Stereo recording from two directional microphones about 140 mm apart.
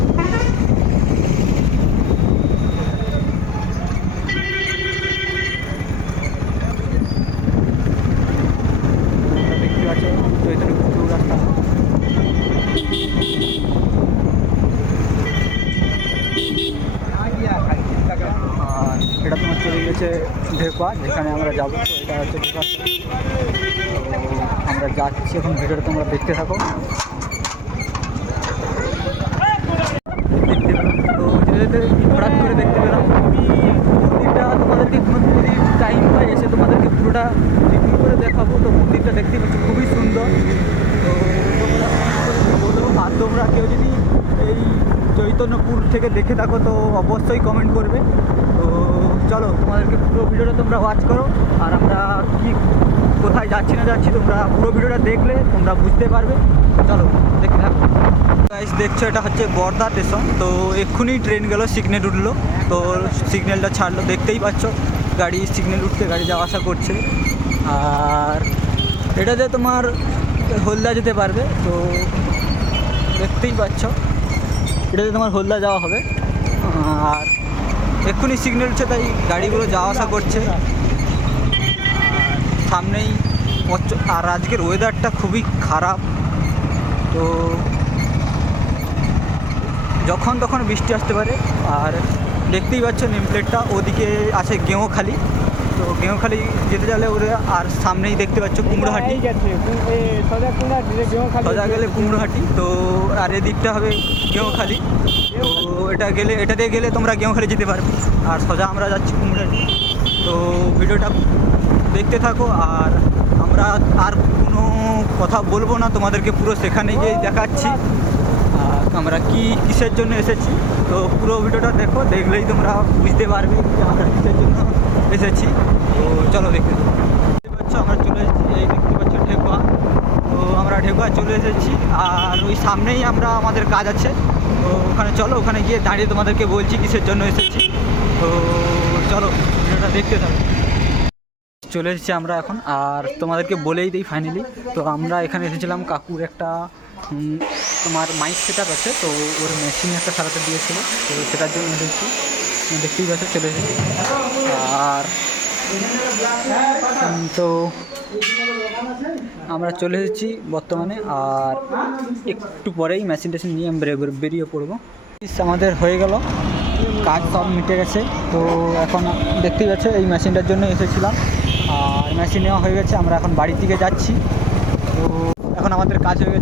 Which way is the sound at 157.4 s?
5° left (ahead or behind).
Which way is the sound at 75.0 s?
45° left (ahead or behind).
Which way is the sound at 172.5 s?
10° right (ahead or behind).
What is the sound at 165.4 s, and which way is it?
Speech, 20° right (ahead or behind).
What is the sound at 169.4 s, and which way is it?
Speech, 5° right (ahead or behind).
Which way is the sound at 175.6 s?
5° right (ahead or behind).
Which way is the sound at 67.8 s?
15° right (ahead or behind).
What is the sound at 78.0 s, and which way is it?
Speech, 5° left (ahead or behind).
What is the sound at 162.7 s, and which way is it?
Speech, 10° left (ahead or behind).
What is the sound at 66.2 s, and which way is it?
Speech, 20° left (ahead or behind).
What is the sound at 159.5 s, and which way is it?
Speech, 10° left (ahead or behind).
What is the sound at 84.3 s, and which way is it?
Speech, centre (ahead or behind).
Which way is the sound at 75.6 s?
35° left (ahead or behind).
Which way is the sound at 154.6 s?
5° right (ahead or behind).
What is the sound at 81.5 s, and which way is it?
Music, 25° right (ahead or behind).